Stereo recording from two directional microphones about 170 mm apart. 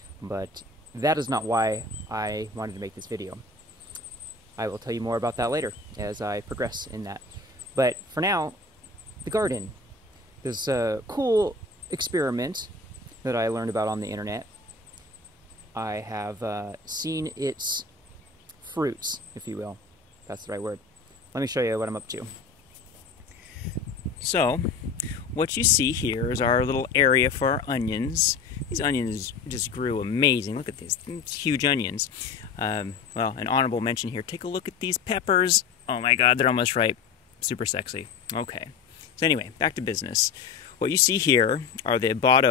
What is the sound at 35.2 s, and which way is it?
Speech, 40° left (ahead or behind).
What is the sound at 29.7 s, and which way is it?
Speech, 40° left (ahead or behind).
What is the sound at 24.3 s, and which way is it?
Speech, 10° left (ahead or behind).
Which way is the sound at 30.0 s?
25° left (ahead or behind).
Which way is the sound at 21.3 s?
20° right (ahead or behind).